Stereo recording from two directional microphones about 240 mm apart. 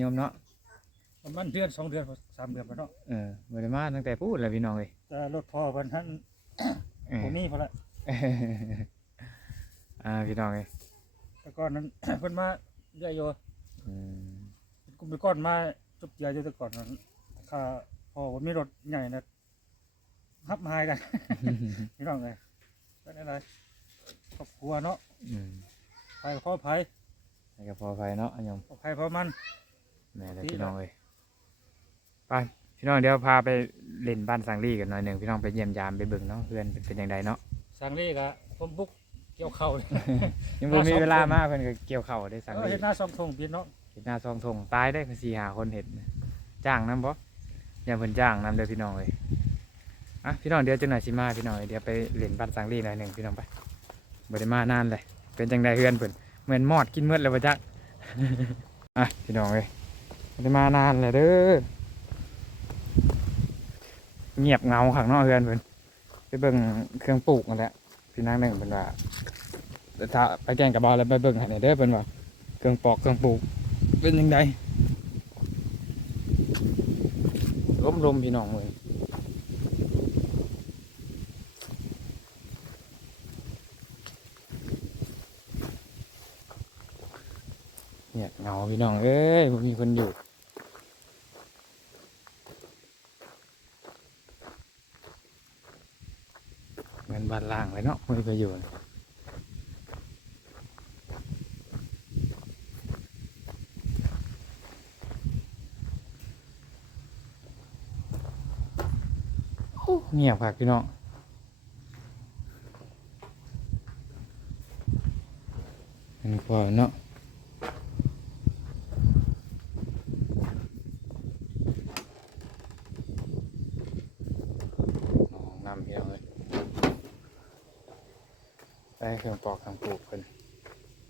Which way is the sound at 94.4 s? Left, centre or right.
Centre.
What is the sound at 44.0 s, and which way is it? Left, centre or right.
Speech, centre.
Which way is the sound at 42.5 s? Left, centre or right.
Centre.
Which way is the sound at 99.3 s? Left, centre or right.
Centre.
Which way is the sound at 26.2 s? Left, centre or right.
Centre.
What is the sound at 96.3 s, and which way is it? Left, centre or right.
Cricket, centre.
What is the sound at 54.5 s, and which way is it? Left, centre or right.
Speech, centre.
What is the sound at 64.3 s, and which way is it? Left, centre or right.
Speech, centre.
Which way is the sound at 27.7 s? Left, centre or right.
Centre.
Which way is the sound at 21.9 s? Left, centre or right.
Centre.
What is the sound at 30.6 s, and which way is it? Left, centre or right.
Speech, centre.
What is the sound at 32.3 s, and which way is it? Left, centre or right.
Speech, centre.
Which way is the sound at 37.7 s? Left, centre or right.
Left.